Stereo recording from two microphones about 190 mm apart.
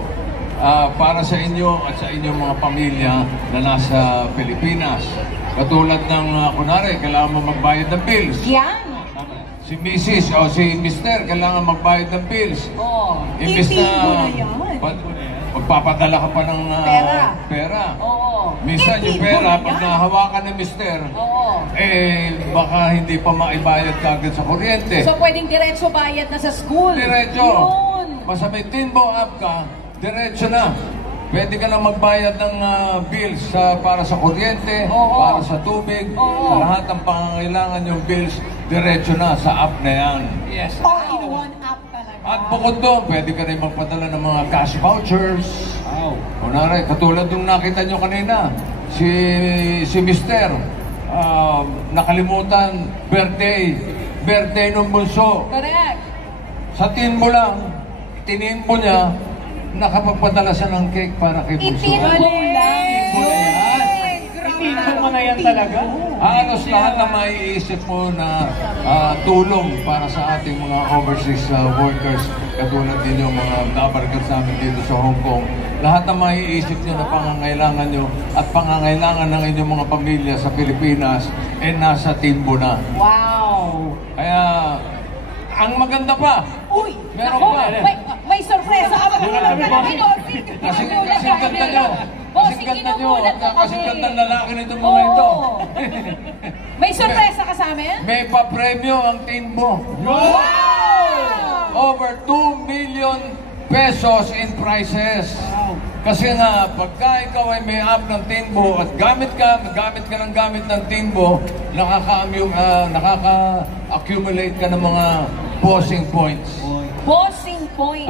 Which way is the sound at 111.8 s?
30° left (ahead or behind).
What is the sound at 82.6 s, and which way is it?
A man's voice, 30° left (ahead or behind).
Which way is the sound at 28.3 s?
40° left (ahead or behind).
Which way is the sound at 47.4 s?
35° left (ahead or behind).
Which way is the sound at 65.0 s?
30° left (ahead or behind).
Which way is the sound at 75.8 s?
30° left (ahead or behind).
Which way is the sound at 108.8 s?
35° left (ahead or behind).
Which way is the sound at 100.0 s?
30° left (ahead or behind).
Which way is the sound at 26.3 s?
80° left.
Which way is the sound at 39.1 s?
35° left (ahead or behind).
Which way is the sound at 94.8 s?
30° left (ahead or behind).